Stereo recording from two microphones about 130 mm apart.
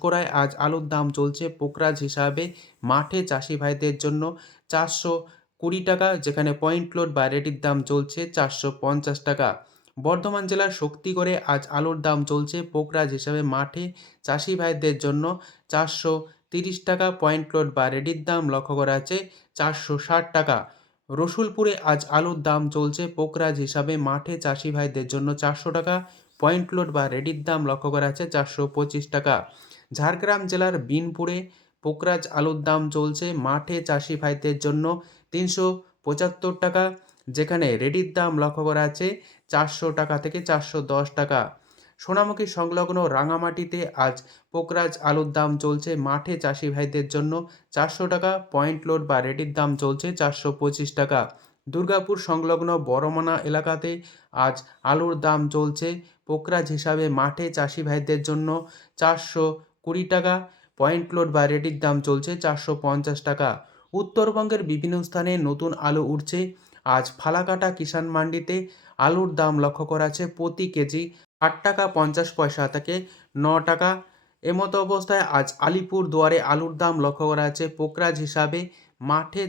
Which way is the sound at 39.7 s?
35° left (ahead or behind).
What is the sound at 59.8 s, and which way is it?
Speech, 35° left (ahead or behind).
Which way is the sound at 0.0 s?
45° left (ahead or behind).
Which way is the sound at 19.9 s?
40° left (ahead or behind).